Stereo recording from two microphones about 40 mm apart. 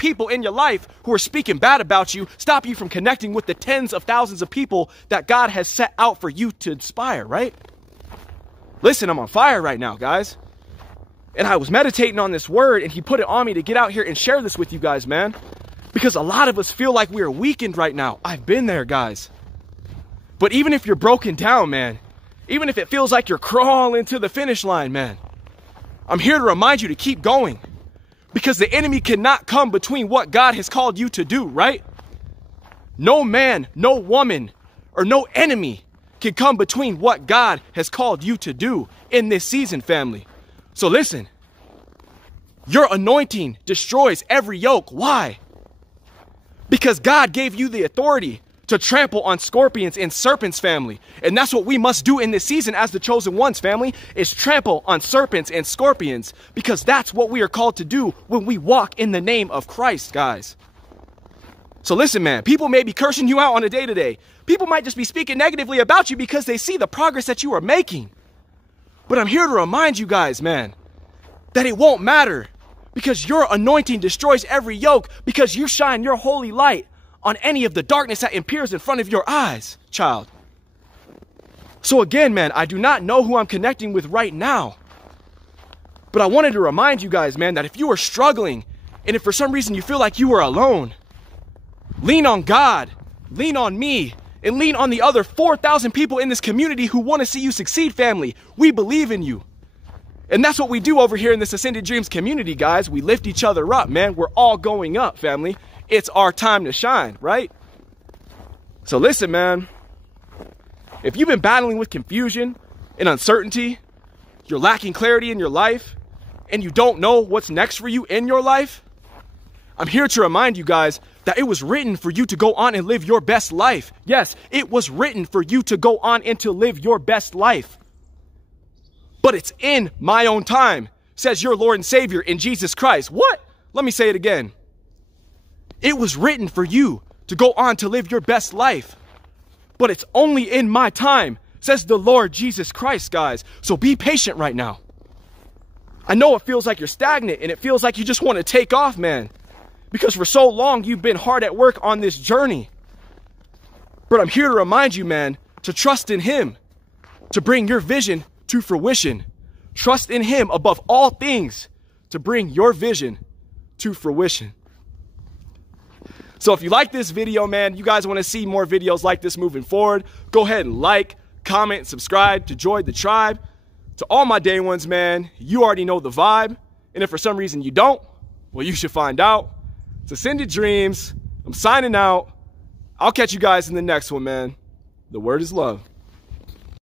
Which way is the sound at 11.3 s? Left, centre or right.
Centre.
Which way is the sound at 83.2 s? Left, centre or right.
Left.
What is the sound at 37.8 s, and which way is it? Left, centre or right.
Speech, centre.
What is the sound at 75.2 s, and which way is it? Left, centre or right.
Speech, centre.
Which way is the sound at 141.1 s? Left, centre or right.
Left.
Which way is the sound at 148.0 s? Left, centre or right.
Centre.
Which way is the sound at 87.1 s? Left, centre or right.
Left.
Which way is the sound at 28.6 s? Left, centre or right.
Centre.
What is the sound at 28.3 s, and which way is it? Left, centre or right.
Speech, right.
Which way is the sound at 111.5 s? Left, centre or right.
Centre.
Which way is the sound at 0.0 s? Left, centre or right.
Centre.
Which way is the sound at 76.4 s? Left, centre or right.
Left.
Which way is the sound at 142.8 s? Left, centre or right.
Centre.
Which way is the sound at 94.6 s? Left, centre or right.
Left.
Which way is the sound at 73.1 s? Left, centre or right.
Centre.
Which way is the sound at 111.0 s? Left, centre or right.
Left.